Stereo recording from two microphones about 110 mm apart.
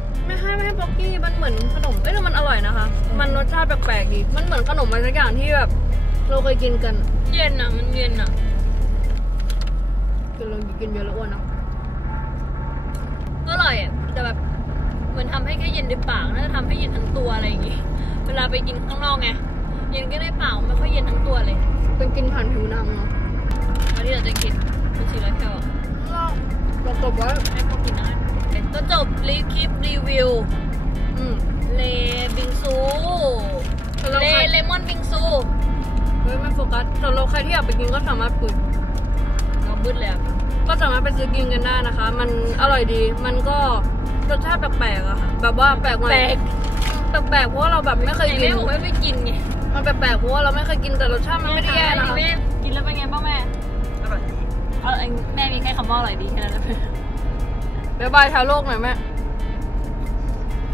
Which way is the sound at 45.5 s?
5° left (ahead or behind).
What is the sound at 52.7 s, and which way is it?
Speech, 20° right (ahead or behind).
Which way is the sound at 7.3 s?
15° right (ahead or behind).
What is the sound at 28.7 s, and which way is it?
Speech, 15° right (ahead or behind).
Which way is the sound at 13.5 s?
15° right (ahead or behind).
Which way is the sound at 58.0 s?
10° left (ahead or behind).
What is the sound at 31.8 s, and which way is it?
Vehicle, 15° right (ahead or behind).